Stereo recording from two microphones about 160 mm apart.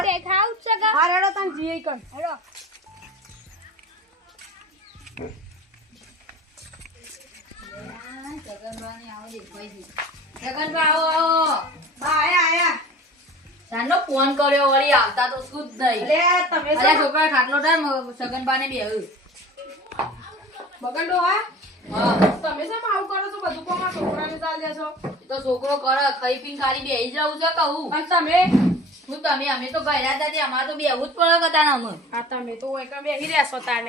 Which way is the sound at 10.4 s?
Centre (ahead or behind).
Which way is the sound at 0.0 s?
45° right (ahead or behind).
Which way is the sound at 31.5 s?
15° right (ahead or behind).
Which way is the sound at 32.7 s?
Centre (ahead or behind).